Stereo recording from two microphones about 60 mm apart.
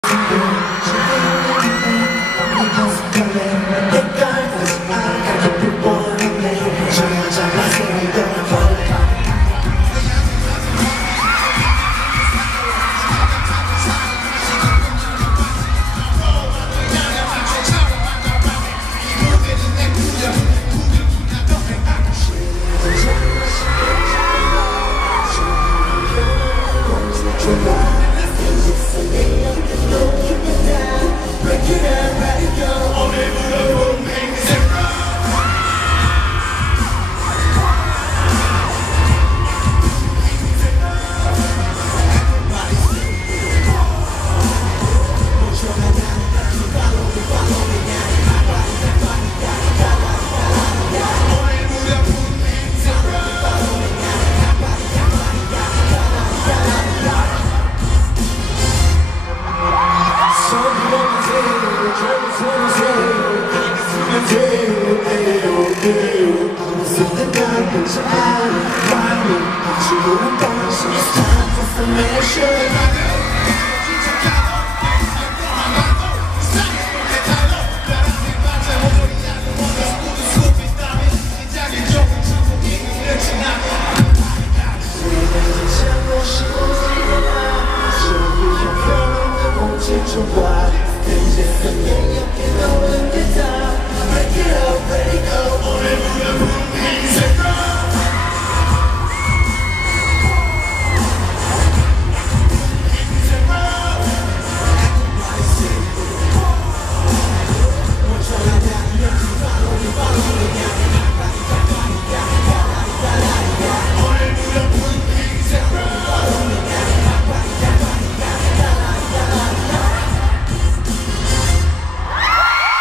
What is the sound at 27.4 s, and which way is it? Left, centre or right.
Music, centre.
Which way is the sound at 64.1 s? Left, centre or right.
Centre.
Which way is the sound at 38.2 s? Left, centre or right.
Centre.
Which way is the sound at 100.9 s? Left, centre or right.
Centre.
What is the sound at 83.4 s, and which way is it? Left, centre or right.
Music, centre.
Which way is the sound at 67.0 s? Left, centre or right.
Centre.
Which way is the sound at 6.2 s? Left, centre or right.
Centre.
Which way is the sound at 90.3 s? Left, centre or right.
Centre.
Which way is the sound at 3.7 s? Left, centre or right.
Centre.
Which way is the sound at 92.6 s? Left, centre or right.
Centre.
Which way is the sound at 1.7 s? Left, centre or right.
Left.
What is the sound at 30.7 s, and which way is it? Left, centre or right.
Music, centre.